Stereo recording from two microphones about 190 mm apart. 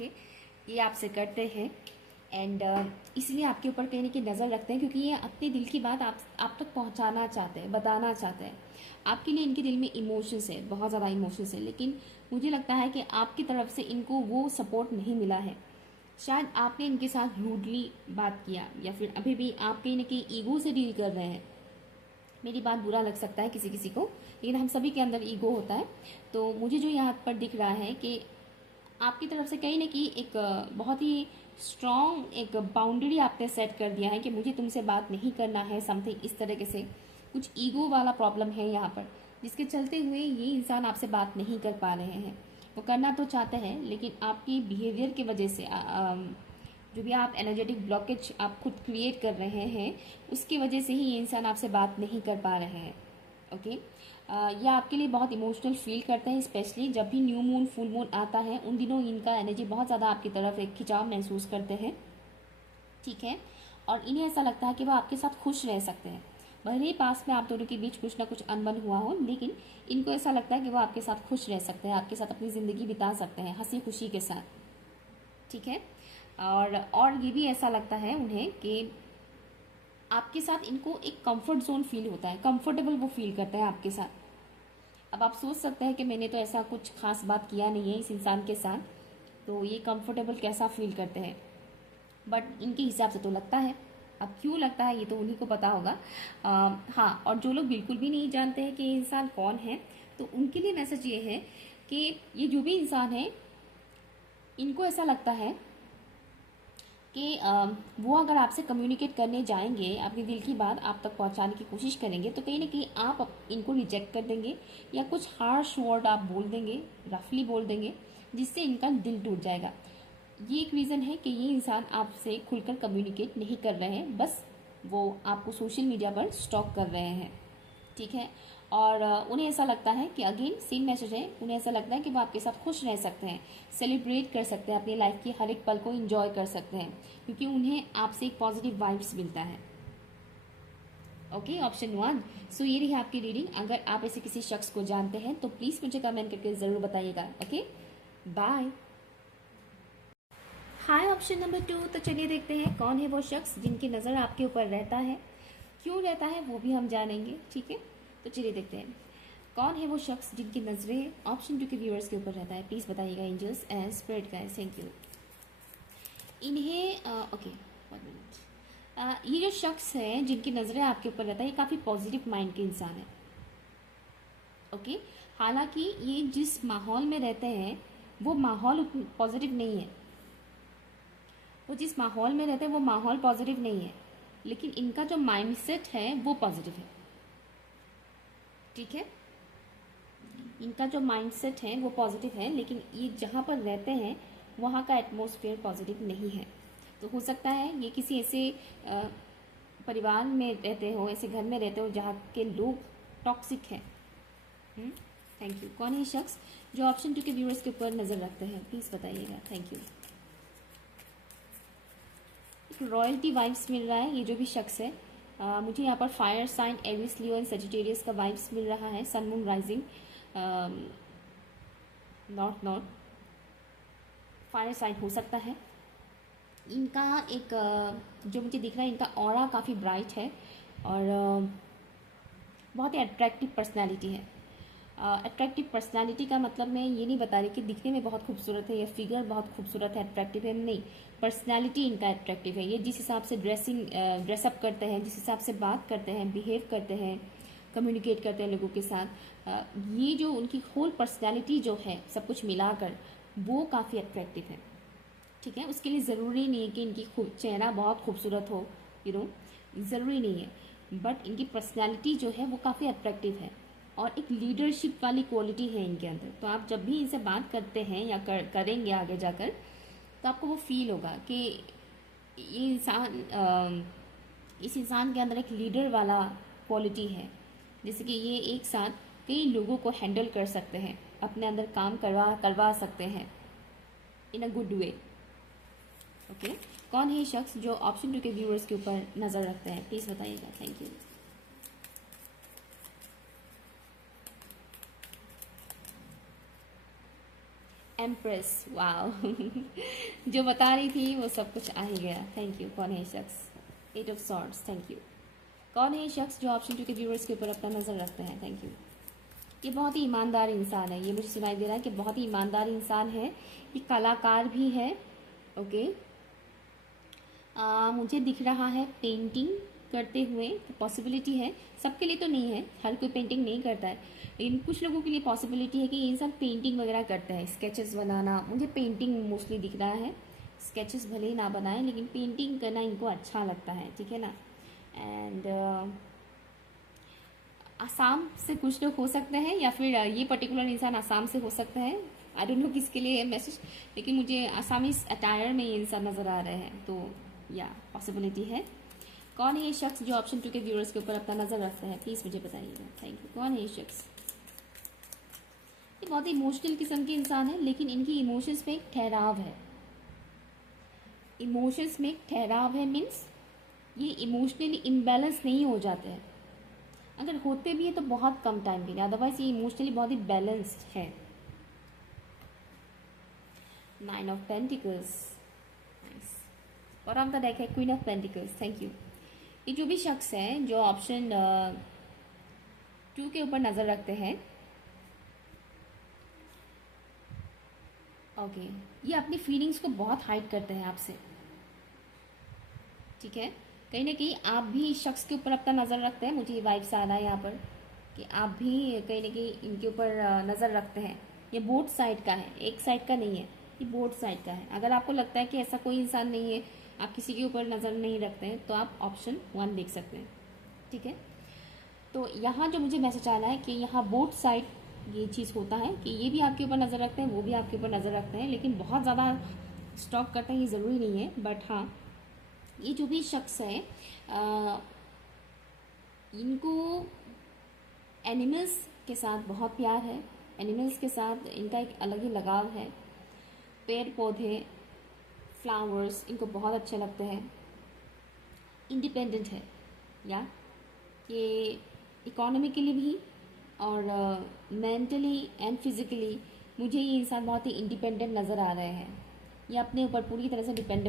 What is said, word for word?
ये आपसे करते हैं एंड इसलिए आपके ऊपर कहीं ना कहीं नज़र रखते हैं, क्योंकि ये अपने दिल की बात आप आप तक पहुंचाना चाहते हैं, बताना चाहते हैं। आपके लिए इनके दिल में इमोशंस है, बहुत ज़्यादा इमोशंस है, लेकिन मुझे लगता है कि आपकी तरफ से इनको वो सपोर्ट नहीं मिला है। शायद आपने इनके साथ रूडली बात किया, या फिर अभी भी आप कहीं ना कहीं ईगो से डील कर रहे हैं। मेरी बात बुरा लग सकता है किसी किसी को, लेकिन हम सभी के अंदर ईगो होता है। तो मुझे जो यहाँ पर दिख रहा है कि आपकी तरफ से कहीं ना कहीं एक बहुत ही स्ट्रॉन्ग एक बाउंड्री आपने सेट कर दिया है कि मुझे तुमसे बात नहीं करना है, समथिंग इस तरीके से कुछ ईगो वाला प्रॉब्लम है यहाँ पर, जिसके चलते हुए ये इंसान आपसे बात नहीं कर पा रहे हैं। वो करना तो चाहते हैं, लेकिन आपकी बिहेवियर की वजह से आ, आ, जो भी आप एनर्जेटिक ब्लॉकेज आप खुद क्रिएट कर रहे हैं, उसकी वजह से ही ये इंसान आपसे बात नहीं कर पा रहे हैं। ओके, ये आपके लिए बहुत इमोशनल फील करते हैं, स्पेशली जब भी न्यू मून फुल मून आता है, उन दिनों इनका एनर्जी बहुत ज़्यादा आपकी तरफ एक खिंचाव महसूस करते हैं। ठीक है, और इन्हें ऐसा लगता है कि वो आपके साथ खुश रह सकते हैं, भले ही पास में आप दोनों के बीच कुछ ना कुछ अनबन हुआ हो, लेकिन इनको ऐसा लगता है कि वो आपके साथ खुश रह सकते हैं, आपके साथ अपनी ज़िंदगी बिता सकते हैं हंसी खुशी के साथ। ठीक है, और और ये भी ऐसा लगता है उन्हें कि आपके साथ इनको एक कंफर्ट जोन फील होता है, कंफर्टेबल वो फील करते हैं आपके साथ। अब आप सोच सकते हैं कि मैंने तो ऐसा कुछ खास बात किया नहीं है इस इंसान के साथ, तो ये कंफर्टेबल कैसा फील करते हैं, बट इनके हिसाब से तो लगता है। अब क्यों लगता है ये तो उन्हीं को पता होगा। आ, हाँ, और जो लोग बिल्कुल भी नहीं जानते हैं कि ये इंसान कौन है, तो उनके लिए मैसेज ये है कि ये जो भी इंसान है, इनको ऐसा लगता है कि वो अगर आपसे कम्युनिकेट करने जाएंगे, अपने दिल की बात आप तक पहुंचाने की कोशिश करेंगे, तो कहीं ना कहीं आप इनको रिजेक्ट कर देंगे या कुछ हार्श वर्ड आप बोल देंगे, रफली बोल देंगे, जिससे इनका दिल टूट जाएगा। ये एक रीज़न है कि ये इंसान आपसे खुलकर कम्युनिकेट नहीं कर रहे हैं, बस वो आपको सोशल मीडिया पर स्टॉक कर रहे हैं। ठीक है, और उन्हें ऐसा लगता है कि अगेन सेम मैसेज है, उन्हें ऐसा लगता है कि वो आपके साथ खुश रह सकते हैं, सेलिब्रेट कर सकते हैं, अपनी लाइफ की हर एक पल को एंजॉय कर सकते हैं, क्योंकि उन्हें आपसे एक पॉजिटिव वाइब्स मिलता है। Okay, option one. सो ये रही आपकी रीडिंग। अगर आप ऐसे किसी शख्स को जानते हैं तो प्लीज़ मुझे कमेंट करके ज़रूर बताइएगा। Okay, bye. हाय, ऑप्शन नंबर टू। तो चलिए देखते हैं कौन है वो शख्स जिनकी नज़र आपके ऊपर रहता है, क्यों रहता है वो भी हम जानेंगे। ठीक है, तो चलिए देखते हैं कौन है वो शख्स जिनकी नज़रें ऑप्शन टू के व्यूअर्स के ऊपर रहता है। प्लीज़ बताइएगा angels and spirit guys, thank you. इन्हें ओके वन मिनट, ये जो शख्स है जिनकी नज़रें आपके ऊपर रहता है, ये काफ़ी पॉजिटिव माइंड के इंसान है। ओके, हालांकि ये जिस माहौल में रहते हैं वो माहौल पॉजिटिव नहीं है, वो जिस माहौल में रहते हैं वो माहौल पॉजिटिव नहीं है, लेकिन इनका जो माइंडसेट है वो पॉजिटिव है। ठीक है, इनका जो माइंडसेट है वो पॉजिटिव है, लेकिन ये जहाँ पर रहते हैं वहाँ का एटमॉस्फेयर पॉजिटिव नहीं है। तो हो सकता है ये किसी ऐसे परिवार में रहते हो, ऐसे घर में रहते हो जहाँ के लोग टॉक्सिक हैं। Thank you. कौन है शख्स जो ऑप्शन टू के व्यूअर्स के ऊपर नज़र रखते हैं, प्लीज़ बताइएगा। Thank you. एक रॉयल्टी वाइब्स मिल रहा है, ये जो भी शख्स है, आ, मुझे यहाँ पर fire sign Aries Leo and Sagittarius का वाइब्स मिल रहा है। Sun moon rising not not fire sign हो सकता है, इनका एक जो मुझे दिख रहा है, इनका ऑरा काफ़ी ब्राइट है और बहुत ही अट्रैक्टिव पर्सनालिटी है। अट्रैक्टिव uh, पर्सनालिटी का मतलब मैं ये नहीं बता रही कि दिखने में बहुत खूबसूरत है या फिगर बहुत खूबसूरत है, अट्रैक्टिव है, नहीं, पर्सनालिटी इनका अट्रैक्टिव है। ये जिस हिसाब से ड्रेसिंग ड्रेसअप करते हैं, जिस हिसाब से बात करते हैं, बिहेव करते हैं, कम्युनिकेट करते हैं लोगों के साथ, uh, ये जो उनकी होल पर्सनालिटी जो है सब कुछ मिलाकर वो काफ़ी अट्रैक्टिव है। ठीक है, उसके लिए ज़रूरी नहीं है कि इनकी खूब चेहरा बहुत खूबसूरत हो, यू नो, ज़रूरी नहीं है, बट इनकी पर्सनालिटी जो है वो काफ़ी अट्रैक्टिव है और एक लीडरशिप वाली क्वालिटी है इनके अंदर। तो आप जब भी इनसे बात करते हैं या कर, करेंगे आगे जाकर, तो आपको वो फील होगा कि ये इंसान इस इंसान के अंदर एक लीडर वाला क्वालिटी है, जैसे कि ये एक साथ कई लोगों को हैंडल कर सकते हैं, अपने अंदर काम करवा करवा सकते हैं इन अ गुड वे। ओके, कौन है शख्स जो ऑप्शन टू के व्यूअर्स के ऊपर नज़र रखते हैं, प्लीज़ बताइएगा। Thank you. एम्प्रेस, वाओ जो बता रही थी वो सब कुछ आ ही गया। Thank you. कौन है शख्स, eight of swords, thank you. कौन है शख्स जो ऑप्शन टू के व्यूअर्स के ऊपर अपना नज़र रखते हैं, थैंक यू। ये बहुत ही ईमानदार इंसान है, ये मुझे सुनाई दे रहा है कि बहुत ही ईमानदार इंसान है। ये कलाकार भी है। ओके, आ, मुझे दिख रहा है पेंटिंग करते हुए, तो पॉसिबिलिटी है, सबके लिए तो नहीं है, हर कोई पेंटिंग नहीं करता है, लेकिन कुछ लोगों के लिए पॉसिबिलिटी है कि ये इंसान पेंटिंग वगैरह करते हैं, स्केचेस बनाना। मुझे पेंटिंग मोस्टली दिख रहा है, स्केचेस भले ही ना बनाए लेकिन पेंटिंग करना इनको अच्छा लगता है, ठीक है ना। एंड आसाम से कुछ लोग हो सकते हैं या फिर ये पर्टिकुलर इंसान आसाम से हो सकता है, आई डोंट नो किसके लिए है मैसेज, लेकिन मुझे आसामीज अटायर में ये इंसान नज़र आ रहे हैं, तो या पॉसिबिलिटी है। कौन है ये शख्स जो ऑप्शन टू के व्यूअर्स के ऊपर अपना नज़र रखता है, प्लीज़ मुझे बताइएगा। Thank you. कौन है ये शख्स? ये बहुत ही इमोशनल किस्म के इंसान है, लेकिन इनकी इमोशंस में एक ठहराव है। इमोशंस में एक ठहराव है मीन्स ये इमोशनली इम्बैलेंस नहीं हो जाते हैं, अगर होते भी है तो बहुत कम टाइम के लिए, अदरवाइज ये इमोशनली बहुत ही बैलेंस्ड है। Nine of pentacles, nice. और ऑफ द डेक है queen of pentacles, thank you. ये जो भी शख्स है जो ऑप्शन टू के ऊपर नज़र रखते हैं, ओके okay. ये अपनी फीलिंग्स को बहुत हाइड करते हैं आपसे, ठीक है। कहीं ना कहीं आप भी इस शख्स के ऊपर अपना नज़र रखते हैं, मुझे ये वाइब्स आ रहा है यहाँ पर कि आप भी कहीं ना कहीं इनके ऊपर नज़र रखते हैं। ये बोथ साइड का है, एक साइड का नहीं है, ये बोथ साइड का है। अगर आपको लगता है कि ऐसा कोई इंसान नहीं है, आप किसी के ऊपर नज़र नहीं रखते हैं, तो आप ऑप्शन वन देख सकते हैं, ठीक है। तो यहाँ जो मुझे मैसेज आ रहा है कि यहाँ बोथ साइड ये चीज़ होता है कि ये भी आपके ऊपर नज़र रखते हैं, वो भी आपके ऊपर नज़र रखते हैं, लेकिन बहुत ज़्यादा स्टॉक करते हैं ये ज़रूरी नहीं है। बट हाँ, ये जो भी शख्स है आ, इनको एनिमल्स के साथ बहुत प्यार है, एनिमल्स के साथ इनका एक अलग ही लगाव है। पेड़ पौधे, फ्लावर्स इनको बहुत अच्छे लगते हैं। इंडिपेंडेंट है, या ये इकोनॉमिकली भी और मेंटली एंड फिज़िकली मुझे ये इंसान बहुत ही इंडिपेंडेंट नज़र आ रहे हैं। ये अपने ऊपर पूरी तरह से डिपेंडेंट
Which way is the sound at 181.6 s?
35° right (ahead or behind).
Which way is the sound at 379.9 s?
40° right (ahead or behind).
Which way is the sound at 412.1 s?
35° right (ahead or behind).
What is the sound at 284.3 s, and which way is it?
A woman's voice, 35° right (ahead or behind).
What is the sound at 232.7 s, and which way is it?
A woman's voice, 35° right (ahead or behind).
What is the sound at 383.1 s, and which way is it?
A woman's voice, 40° right (ahead or behind).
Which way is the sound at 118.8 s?
35° right (ahead or behind).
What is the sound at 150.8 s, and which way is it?
A woman's voice, 40° right (ahead or behind).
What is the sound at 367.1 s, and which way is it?
A woman's voice, 35° right (ahead or behind).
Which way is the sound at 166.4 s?
35° right (ahead or behind).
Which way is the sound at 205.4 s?
40° right (ahead or behind).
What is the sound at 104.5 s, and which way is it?
A woman's voice, 35° right (ahead or behind).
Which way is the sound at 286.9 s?
35° right (ahead or behind).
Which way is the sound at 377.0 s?
45° right (ahead or behind).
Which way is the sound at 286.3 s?
40° right (ahead or behind).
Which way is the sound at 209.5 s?
40° right (ahead or behind).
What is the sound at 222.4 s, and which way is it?
A woman's voice, 40° right (ahead or behind).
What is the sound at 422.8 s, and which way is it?
A woman's voice, 30° right (ahead or behind).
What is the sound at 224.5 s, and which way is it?
A woman's voice, 35° right (ahead or behind).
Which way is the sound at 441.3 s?
30° right (ahead or behind).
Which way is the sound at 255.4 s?
35° right (ahead or behind).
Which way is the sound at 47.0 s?
40° right (ahead or behind).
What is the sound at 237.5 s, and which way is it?
A woman's voice, 35° right (ahead or behind).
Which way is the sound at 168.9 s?
35° right (ahead or behind).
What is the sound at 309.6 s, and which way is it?
A woman's voice, 30° right (ahead or behind).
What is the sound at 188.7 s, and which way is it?
A woman's voice, 40° right (ahead or behind).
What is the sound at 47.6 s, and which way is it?
A woman's voice, 35° right (ahead or behind).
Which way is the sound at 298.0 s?
35° right (ahead or behind).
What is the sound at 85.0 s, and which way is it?
A woman's voice, 30° right (ahead or behind).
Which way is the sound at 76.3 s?
40° right (ahead or behind).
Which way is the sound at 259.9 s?
35° right (ahead or behind).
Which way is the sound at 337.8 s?
35° right (ahead or behind).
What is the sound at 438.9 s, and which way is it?
A woman's voice, 30° right (ahead or behind).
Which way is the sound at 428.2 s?
30° right (ahead or behind).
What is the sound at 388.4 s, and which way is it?
A woman's voice, 45° right (ahead or behind).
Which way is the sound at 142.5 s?
35° right (ahead or behind).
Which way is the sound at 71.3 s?
30° right (ahead or behind).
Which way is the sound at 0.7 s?
40° right (ahead or behind).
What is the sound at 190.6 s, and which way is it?
A woman's voice, 35° right (ahead or behind).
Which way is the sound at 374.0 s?
35° right (ahead or behind).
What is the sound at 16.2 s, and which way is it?
A woman's voice, 35° right (ahead or behind).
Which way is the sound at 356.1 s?
30° right (ahead or behind).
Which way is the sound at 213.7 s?
35° right (ahead or behind).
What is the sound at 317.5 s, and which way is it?
A woman's voice, 35° right (ahead or behind).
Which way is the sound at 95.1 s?
40° right (ahead or behind).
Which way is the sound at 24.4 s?
35° right (ahead or behind).